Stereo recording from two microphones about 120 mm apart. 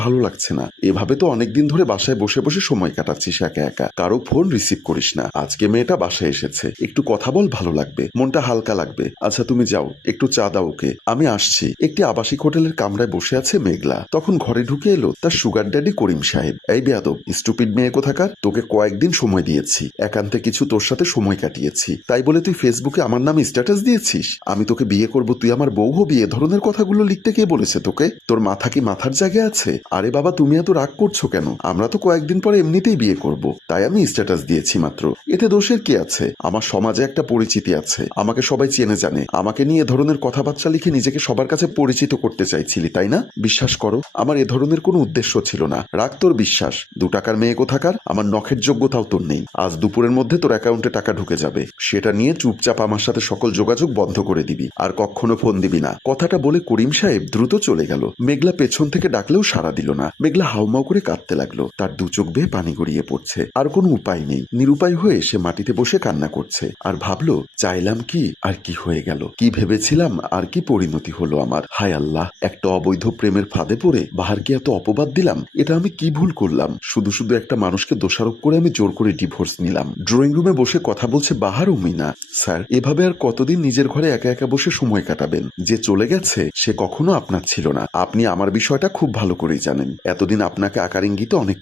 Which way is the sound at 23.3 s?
25° left (ahead or behind).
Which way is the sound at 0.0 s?
15° left (ahead or behind).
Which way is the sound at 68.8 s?
15° left (ahead or behind).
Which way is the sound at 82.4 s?
15° left (ahead or behind).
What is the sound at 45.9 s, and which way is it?
Speech, 15° left (ahead or behind).